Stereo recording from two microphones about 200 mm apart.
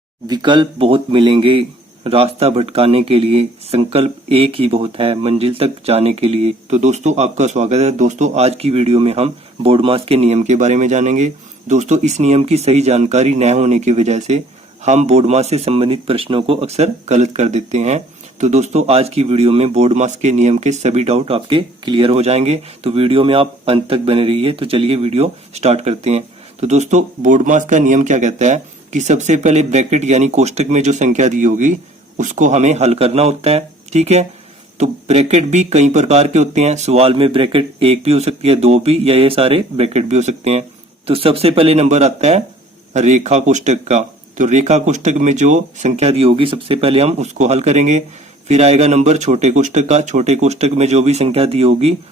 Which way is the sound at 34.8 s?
30° right (ahead or behind).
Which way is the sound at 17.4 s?
35° right (ahead or behind).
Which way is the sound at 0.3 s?
20° right (ahead or behind).